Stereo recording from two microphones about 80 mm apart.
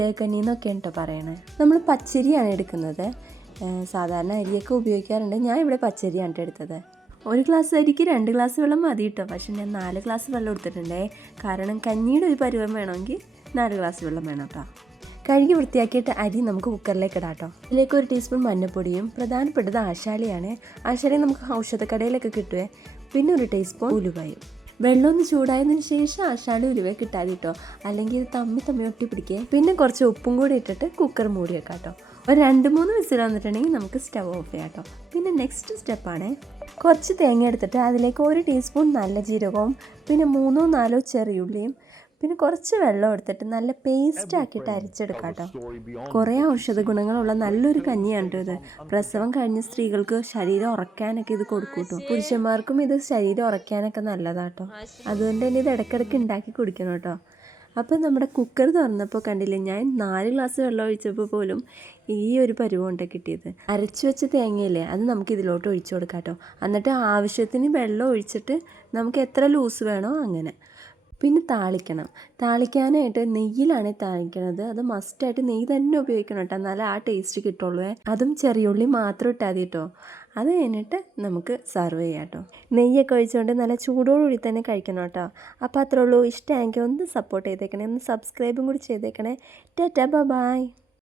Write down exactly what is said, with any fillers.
കഞ്ഞി എന്നൊക്കെ ഉണ്ടോ പറയണേ. നമ്മൾ പച്ചരിയാണ് എടുക്കുന്നത്. സാധാരണ അരിയൊക്കെ ഉപയോഗിക്കാറുണ്ട്. ഞാൻ ഇവിടെ പച്ചരിയാണ് എടുത്തത്. ഒരു ഗ്ലാസ് അരിക്ക് രണ്ട് ഗ്ലാസ് വെള്ളം മതി കേട്ടോ. പക്ഷേ ഞാൻ നാല് ഗ്ലാസ് വെള്ളം എടുത്തിട്ടുണ്ടേ. കാരണം കഞ്ഞിയുടെ ഒരു പരുവം വേണമെങ്കിൽ നാല് ഗ്ലാസ് വെള്ളം വേണം കേട്ടോ. കഴുകി വൃത്തിയാക്കിയിട്ട് അരി നമുക്ക് കുക്കറിലേക്ക് ഇടാം കേട്ടോ. ഇതിലേക്ക് ഒരു ടീസ്പൂൺ മഞ്ഞൾപ്പൊടിയും, പ്രധാനപ്പെട്ടത് ആശാലിയാണ്. ആശാലി നമുക്ക് ഔഷധക്കടയിലൊക്കെ കിട്ടുവേ. പിന്നെ ഒരു ടീസ്പൂൺ ഉലുവയും. വെള്ളം ഒന്ന് ചൂടായതിനു ശേഷം ആശാലി ഉലുവയൊക്കെ ഇട്ടാൽ കേട്ടോ, അല്ലെങ്കിൽ ഇത് തമ്മി തമ്മി ഒട്ടി പിടിക്കുക. പിന്നെ കുറച്ച് ഉപ്പും കൂടി ഇട്ടിട്ട് കുക്കർ മൂടി വെക്കാം കേട്ടോ. ഒരു രണ്ട് മൂന്ന് വിസിൽ വന്നിട്ടുണ്ടെങ്കിൽ നമുക്ക് സ്റ്റവ് ഓഫ് ചെയ്യാം കേട്ടോ. പിന്നെ നെക്സ്റ്റ് സ്റ്റെപ്പാണ്, കുറച്ച് തേങ്ങ എടുത്തിട്ട് അതിലേക്ക് ഒരു ടീസ്പൂൺ നല്ല ജീരകവും പിന്നെ മൂന്നോ നാലോ ചെറിയുള്ളിയും പിന്നെ കുറച്ച് വെള്ളം എടുത്തിട്ട് നല്ല പേസ്റ്റ് ആക്കിയിട്ട് അരച്ചെടുക്കാം കേട്ടോ. കുറേ ഔഷധ ഗുണങ്ങളുള്ള നല്ലൊരു കഞ്ഞിയാണ് ഇത്. പ്രസവം കഴിഞ്ഞ സ്ത്രീകൾക്ക് ശരീരം ഉറക്കാനൊക്കെ ഇത് കൊടുക്കും കേട്ടോ. പുരുഷന്മാർക്കും ഇത് ശരീരം ഉറക്കാനൊക്കെ നല്ലതാട്ടോ. അതുകൊണ്ട് തന്നെ ഇത് ഇടയ്ക്കിടയ്ക്ക് ഉണ്ടാക്കി കുടിക്കണം കേട്ടോ. അപ്പോൾ നമ്മുടെ കുക്കർ തുറന്നപ്പോൾ കണ്ടില്ലേ, ഞാൻ നാല് ഗ്ലാസ് വെള്ളം ഒഴിച്ചപ്പോൾ പോലും ഈ ഒരു പരുവമുണ്ട് കിട്ടിയത്. അരച്ചു വെച്ച തേങ്ങയില്ലേ, അത് നമുക്ക് ഇതിലോട്ട് ഒഴിച്ചു കൊടുക്കാം കേട്ടോ. എന്നിട്ട് ആവശ്യത്തിന് വെള്ളം ഒഴിച്ചിട്ട് നമുക്ക് എത്ര ലൂസ് വേണോ അങ്ങനെ. പിന്നെ താളിക്കണം. താളിക്കാനായിട്ട് നെയ്യിലാണ് താളിക്കണത്. അത് മസ്റ്റായിട്ട് നെയ്യ് തന്നെ ഉപയോഗിക്കണം കേട്ടോ, എന്നാലേ ആ ടേസ്റ്റ് കിട്ടുള്ളൂ. അതും ചെറിയുള്ളി മാത്രം ഇട്ടാൽ മതി കേട്ടോ. അത് കഴിഞ്ഞിട്ട് നമുക്ക് സെർവ് ചെയ്യാം കേട്ടോ. നെയ്യൊക്കെ ഒഴിച്ചുകൊണ്ട് നല്ല ചൂടോടുകൂടി തന്നെ കഴിക്കണം കേട്ടോ. അപ്പോൾ അത്രേ ഉള്ളൂ. ഇഷ്ടമെങ്കിൽ ഒന്ന് സപ്പോർട്ട് ചെയ്തേക്കണേ, ഒന്ന് സബ്സ്ക്രൈബും കൂടി ചെയ്തേക്കണേ. Tata bye.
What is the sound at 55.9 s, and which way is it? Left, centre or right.
A woman's voice, right.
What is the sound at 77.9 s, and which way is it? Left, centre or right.
A woman's voice, right.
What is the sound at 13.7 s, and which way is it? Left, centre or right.
Speech, right.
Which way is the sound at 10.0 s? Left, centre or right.
Right.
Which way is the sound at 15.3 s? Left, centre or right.
Right.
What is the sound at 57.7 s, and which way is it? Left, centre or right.
A woman's voice, right.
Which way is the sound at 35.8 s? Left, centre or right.
Right.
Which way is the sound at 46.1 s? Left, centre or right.
Right.